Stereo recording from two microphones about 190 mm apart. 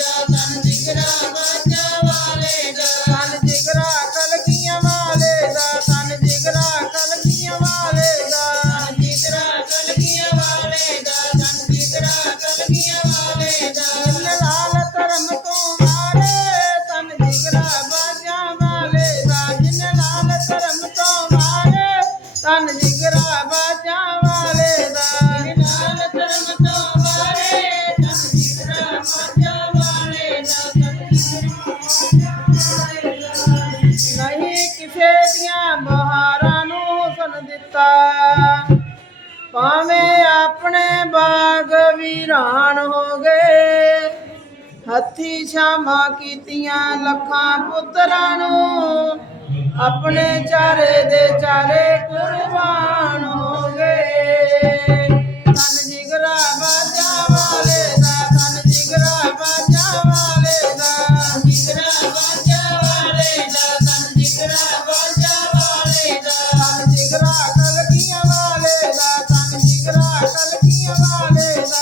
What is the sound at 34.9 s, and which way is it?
Music, 5° right (ahead or behind).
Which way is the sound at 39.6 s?
5° right (ahead or behind).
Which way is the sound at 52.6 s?
10° right (ahead or behind).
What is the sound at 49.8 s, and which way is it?
Chant, 10° right (ahead or behind).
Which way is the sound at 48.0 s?
5° right (ahead or behind).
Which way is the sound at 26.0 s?
70° left (ahead or behind).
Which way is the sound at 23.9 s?
5° right (ahead or behind).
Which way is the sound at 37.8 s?
5° right (ahead or behind).